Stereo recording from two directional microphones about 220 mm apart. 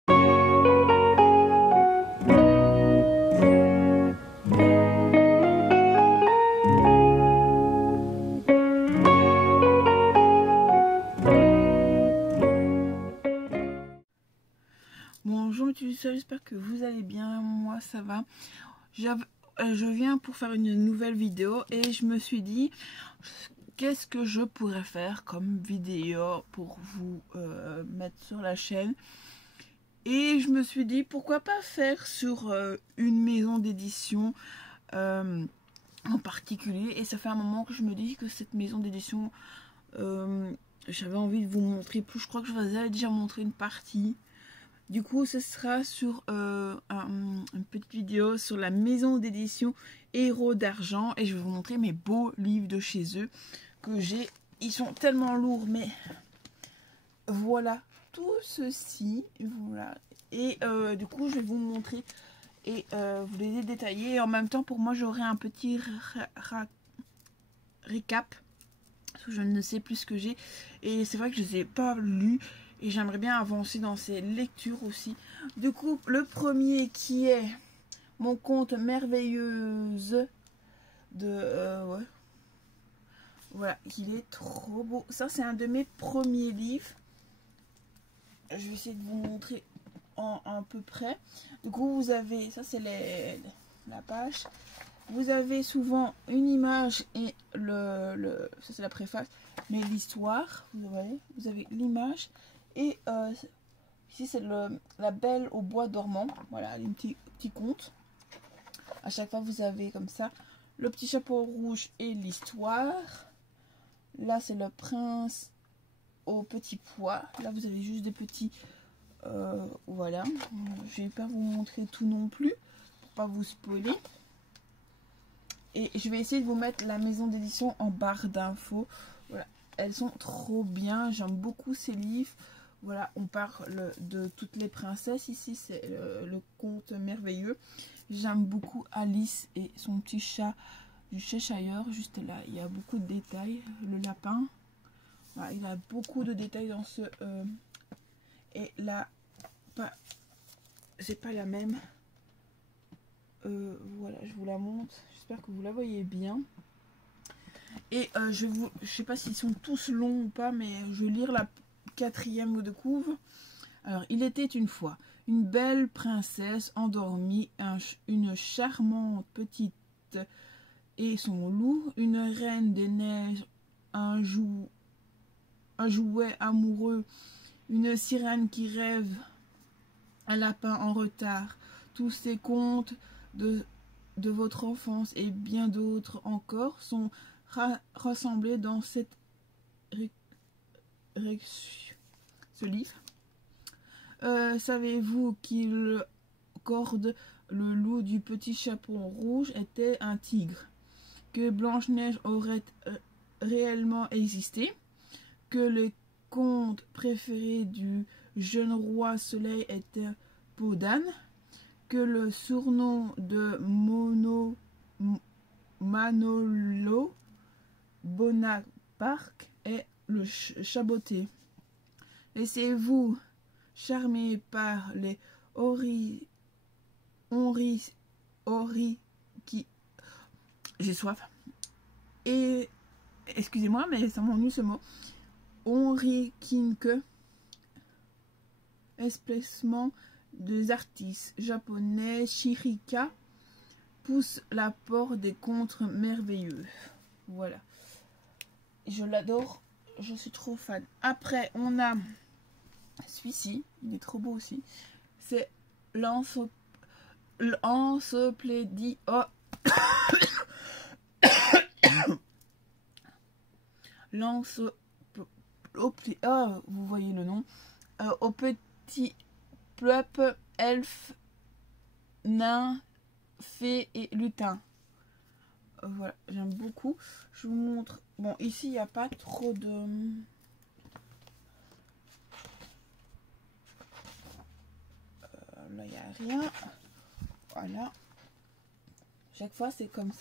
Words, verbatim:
Bonjour mes petits, j'espère que vous allez bien, moi ça va. Je viens pour faire une nouvelle vidéo et je me suis dit qu'est-ce que je pourrais faire comme vidéo pour vous euh, mettre sur la chaîne. Et je me suis dit pourquoi pas faire sur euh, une maison d'édition euh, en particulier. Et ça fait un moment que je me dis que cette maison d'édition, euh, j'avais envie de vous montrer plus. Je crois que je vous avais déjà montré une partie. Du coup, ce sera sur euh, un, une petite vidéo sur la maison d'édition Héros d'Argent. Et je vais vous montrer mes beaux livres de chez eux que j'ai. Ils sont tellement lourds, mais voilà tout ceci. Voilà. Et euh, du coup, je vais vous montrer et euh, vous les détailler. Et en même temps, pour moi, j'aurai un petit récap. Parce que je ne sais plus ce que j'ai. Et c'est vrai que je ne les ai pas lus. Et j'aimerais bien avancer dans ces lectures aussi. Du coup, le premier qui est Mon conte merveilleuse de... Euh, ouais. Voilà, il est trop beau. Ça, c'est un de mes premiers livres. Je vais essayer de vous montrer en, en peu près. Du coup, vous avez... Ça, c'est la page. Vous avez souvent une image et le... le ça, c'est la préface. Mais l'histoire, vous voyez, vous avez l'image. Et euh, ici c'est la Belle au bois dormant. Voilà, les petits, petits contes. À chaque fois vous avez comme ça le petit chapeau rouge et l'histoire. Là c'est le prince au petit pois. Là vous avez juste des petits... Euh, voilà. Je ne vais pas vous montrer tout non plus. Pour pas vous spoiler. Et je vais essayer de vous mettre la maison d'édition en barre d'infos. Voilà. Elles sont trop bien. J'aime beaucoup ces livres. Voilà, on parle de toutes les princesses. Ici, c'est le, le conte merveilleux. J'aime beaucoup Alice et son petit chat du Cheshire. Juste là, il y a beaucoup de détails. Le lapin. Voilà, il a beaucoup de détails dans ce... Euh, et là, pas, c'est pas la même. Euh, voilà, je vous la montre. J'espère que vous la voyez bien. Et euh, je vous, je sais pas s'ils sont tous longs ou pas, mais je vais lire la quatrième de couve. Alors, il était une fois une belle princesse endormie, un, une charmante petite et son loup, une reine des neiges, un, jou, un jouet amoureux, une sirène qui rêve, un lapin en retard, tous ces contes de, de votre enfance et bien d'autres encore sont rassemblés dans cette ce livre. Euh, savez-vous qu'il corde le loup du petit chapeau rouge était un tigre, que Blanche-Neige aurait réellement existé, que le conte préféré du jeune roi Soleil était Peau d'âne, que le surnom de Mono Manolo Bonaparte est le chaboté. Laissez-vous charmer par les ori, ori, ori qui... J'ai soif. Et, excusez-moi, mais ça m'ennuie ce mot. Onrikinke, espècement des artistes japonais, Shirika, pousse la porte des contes merveilleux. Voilà. Je l'adore. Je suis trop fan. Après, on a celui-ci. Il est trop beau aussi. C'est l'encyclopédie. Oh. L'encyclopédie. Oh, vous voyez le nom. Euh, au petit peuple, elfe, nain, fée et lutin. Euh, voilà, j'aime beaucoup. Je vous montre. Bon, ici, il n'y a pas trop de... Euh, là, il n'y a rien. Voilà. Chaque fois, c'est comme ça.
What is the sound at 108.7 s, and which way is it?
Speech, 20° right (ahead or behind).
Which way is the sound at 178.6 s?
20° right (ahead or behind).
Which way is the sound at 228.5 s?
15° right (ahead or behind).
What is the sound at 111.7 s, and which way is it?
Speech, 20° right (ahead or behind).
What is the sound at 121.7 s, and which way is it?
Speech, 25° right (ahead or behind).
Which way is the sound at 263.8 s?
10° right (ahead or behind).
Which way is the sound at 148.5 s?
25° right (ahead or behind).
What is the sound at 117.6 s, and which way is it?
Speech, 25° right (ahead or behind).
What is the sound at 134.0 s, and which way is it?
Speech, 20° right (ahead or behind).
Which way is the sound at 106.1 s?
20° right (ahead or behind).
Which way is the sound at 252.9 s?
20° right (ahead or behind).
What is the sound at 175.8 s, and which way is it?
Speech, 20° right (ahead or behind).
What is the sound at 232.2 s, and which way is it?
Speech, 15° right (ahead or behind).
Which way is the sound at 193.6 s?
20° right (ahead or behind).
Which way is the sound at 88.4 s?
20° right (ahead or behind).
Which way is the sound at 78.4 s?
10° right (ahead or behind).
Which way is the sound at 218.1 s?
20° right (ahead or behind).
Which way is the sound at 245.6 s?
20° right (ahead or behind).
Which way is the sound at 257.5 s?
5° right (ahead or behind).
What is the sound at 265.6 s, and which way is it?
A woman's voice, 15° right (ahead or behind).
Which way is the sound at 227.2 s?
20° right (ahead or behind).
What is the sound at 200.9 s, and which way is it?
Speech, 20° right (ahead or behind).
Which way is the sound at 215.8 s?
20° right (ahead or behind).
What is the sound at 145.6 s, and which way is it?
Speech, 20° right (ahead or behind).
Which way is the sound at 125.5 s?
20° right (ahead or behind).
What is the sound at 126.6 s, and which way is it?
Speech, 20° right (ahead or behind).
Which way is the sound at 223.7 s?
15° right (ahead or behind).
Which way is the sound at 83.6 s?
15° right (ahead or behind).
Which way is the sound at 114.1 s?
20° right (ahead or behind).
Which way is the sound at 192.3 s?
15° right (ahead or behind).